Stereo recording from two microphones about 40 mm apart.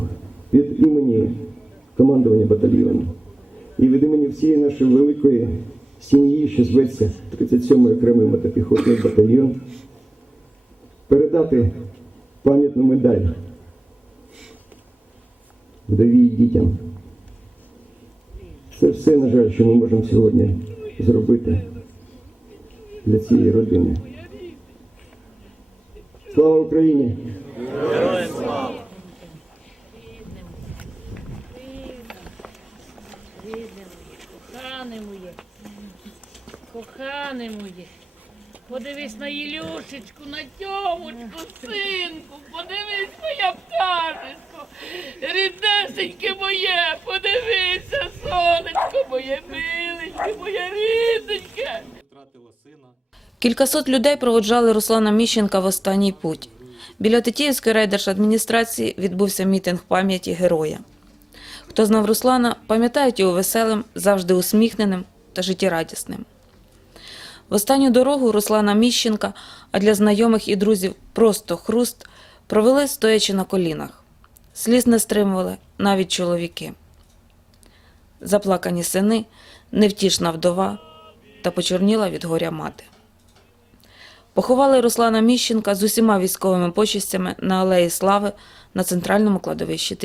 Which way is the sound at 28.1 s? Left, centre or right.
Centre.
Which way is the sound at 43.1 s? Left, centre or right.
Centre.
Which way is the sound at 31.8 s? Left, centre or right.
Centre.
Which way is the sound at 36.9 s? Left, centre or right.
Centre.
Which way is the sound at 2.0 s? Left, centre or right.
Left.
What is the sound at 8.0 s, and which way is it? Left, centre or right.
Speech, centre.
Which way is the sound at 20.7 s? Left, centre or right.
Centre.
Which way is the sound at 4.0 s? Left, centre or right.
Centre.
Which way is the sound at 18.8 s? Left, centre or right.
Left.